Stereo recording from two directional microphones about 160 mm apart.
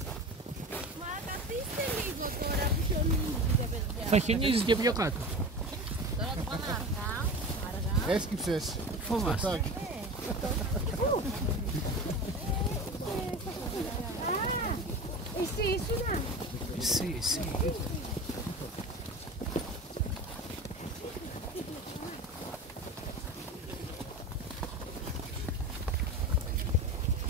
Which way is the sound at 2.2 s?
75° right (ahead or behind).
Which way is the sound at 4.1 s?
45° right (ahead or behind).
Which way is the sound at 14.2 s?
45° left (ahead or behind).